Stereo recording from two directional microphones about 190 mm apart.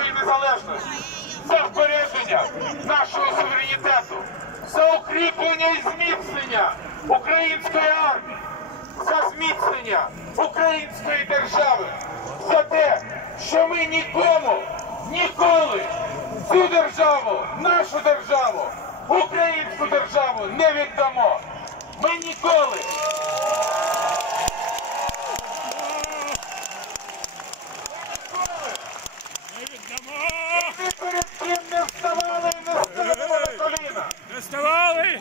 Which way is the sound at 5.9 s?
30° left (ahead or behind).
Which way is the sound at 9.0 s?
30° left (ahead or behind).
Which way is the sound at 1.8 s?
50° left (ahead or behind).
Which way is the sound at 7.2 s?
50° left (ahead or behind).